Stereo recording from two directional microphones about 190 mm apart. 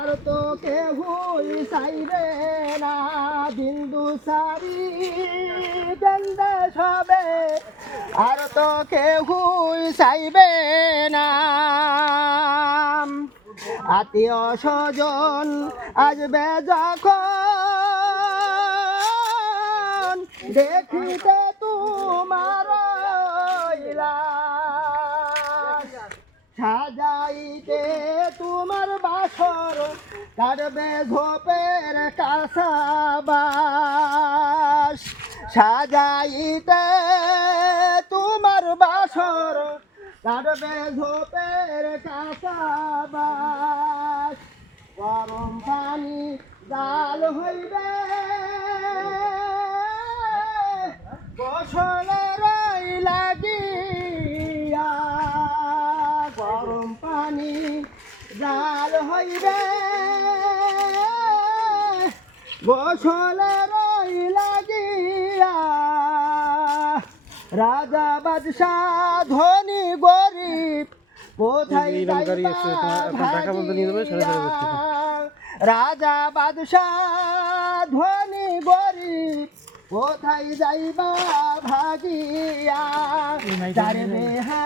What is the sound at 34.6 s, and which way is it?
Female singing, 20° left (ahead or behind).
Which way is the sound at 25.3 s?
55° right (ahead or behind).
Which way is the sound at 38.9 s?
10° left (ahead or behind).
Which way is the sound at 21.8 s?
35° right (ahead or behind).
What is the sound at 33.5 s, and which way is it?
Humming, 15° left (ahead or behind).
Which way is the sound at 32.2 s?
20° left (ahead or behind).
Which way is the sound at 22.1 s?
20° right (ahead or behind).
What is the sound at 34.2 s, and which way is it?
Music, 5° right (ahead or behind).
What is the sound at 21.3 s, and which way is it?
Female singing, 40° right (ahead or behind).